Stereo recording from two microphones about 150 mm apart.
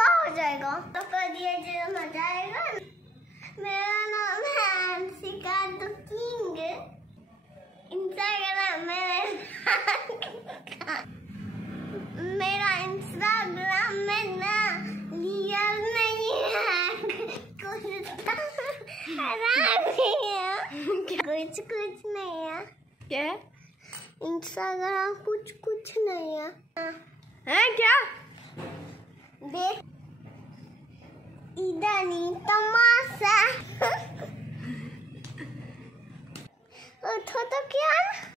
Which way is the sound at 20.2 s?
10° left (ahead or behind).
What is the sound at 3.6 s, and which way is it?
Child singing, 10° left (ahead or behind).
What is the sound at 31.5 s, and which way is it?
Child singing, 10° left (ahead or behind).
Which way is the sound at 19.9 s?
5° right (ahead or behind).